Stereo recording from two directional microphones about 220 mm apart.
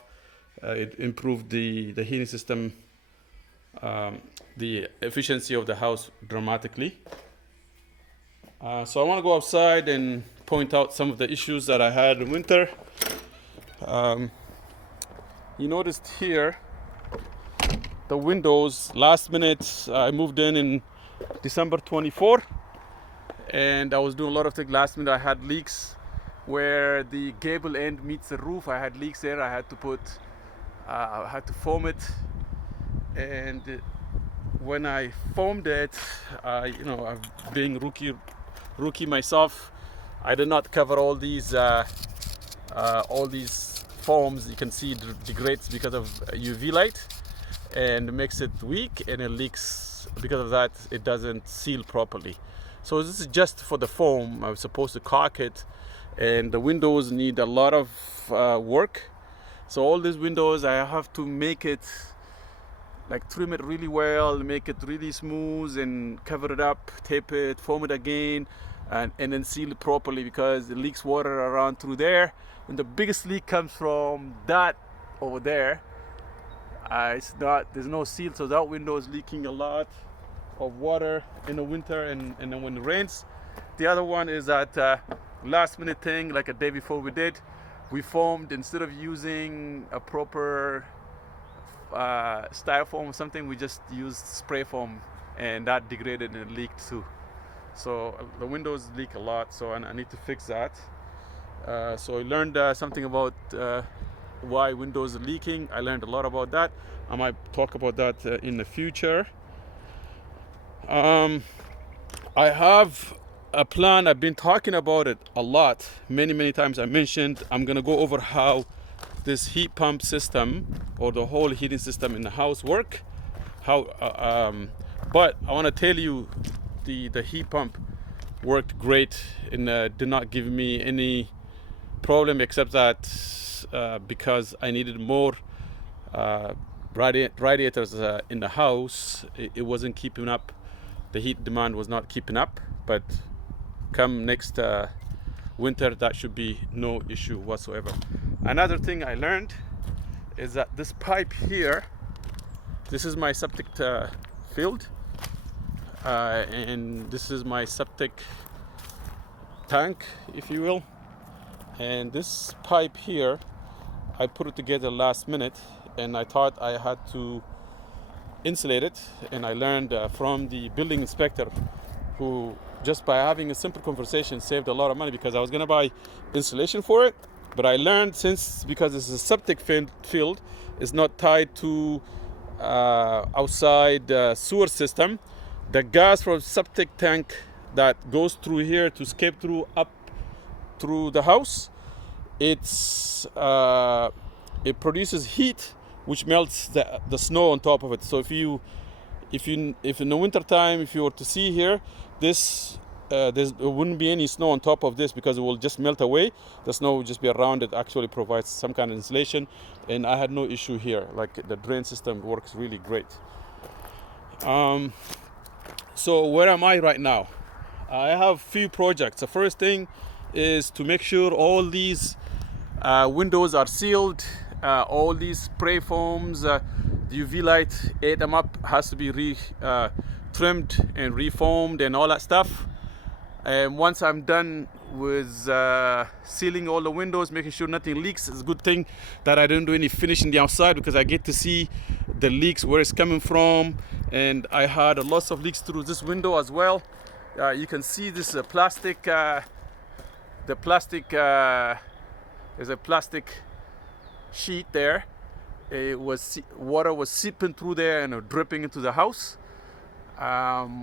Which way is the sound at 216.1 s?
35° right (ahead or behind).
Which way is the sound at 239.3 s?
40° right (ahead or behind).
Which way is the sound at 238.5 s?
20° right (ahead or behind).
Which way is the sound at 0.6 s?
35° right (ahead or behind).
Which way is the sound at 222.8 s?
15° right (ahead or behind).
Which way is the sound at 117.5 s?
35° right (ahead or behind).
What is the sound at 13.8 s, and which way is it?
Speech, 25° right (ahead or behind).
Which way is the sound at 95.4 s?
5° right (ahead or behind).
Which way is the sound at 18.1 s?
15° right (ahead or behind).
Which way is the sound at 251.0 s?
5° right (ahead or behind).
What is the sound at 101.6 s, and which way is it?
Speech, 20° right (ahead or behind).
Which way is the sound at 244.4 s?
40° right (ahead or behind).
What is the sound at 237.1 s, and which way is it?
Speech, 5° right (ahead or behind).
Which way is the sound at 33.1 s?
Centre (ahead or behind).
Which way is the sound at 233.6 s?
20° right (ahead or behind).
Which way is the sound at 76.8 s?
10° right (ahead or behind).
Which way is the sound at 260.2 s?
10° right (ahead or behind).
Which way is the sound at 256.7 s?
5° right (ahead or behind).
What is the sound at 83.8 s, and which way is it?
Speech, 10° right (ahead or behind).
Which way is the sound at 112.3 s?
35° right (ahead or behind).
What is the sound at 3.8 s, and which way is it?
Speech, 35° right (ahead or behind).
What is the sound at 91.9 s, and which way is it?
Speech, 5° right (ahead or behind).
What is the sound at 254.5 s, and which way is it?
Speech, 5° right (ahead or behind).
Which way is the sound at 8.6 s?
35° right (ahead or behind).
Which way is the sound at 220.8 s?
35° right (ahead or behind).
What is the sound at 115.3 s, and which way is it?
Speech, 40° right (ahead or behind).